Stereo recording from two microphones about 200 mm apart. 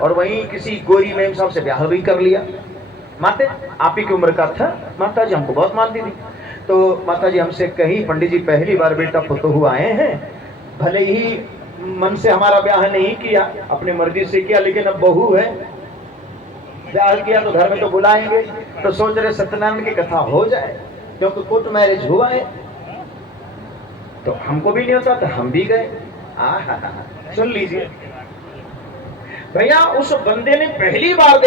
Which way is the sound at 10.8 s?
20° right (ahead or behind).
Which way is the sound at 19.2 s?
5° right (ahead or behind).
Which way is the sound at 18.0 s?
20° right (ahead or behind).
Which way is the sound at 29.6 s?
50° left (ahead or behind).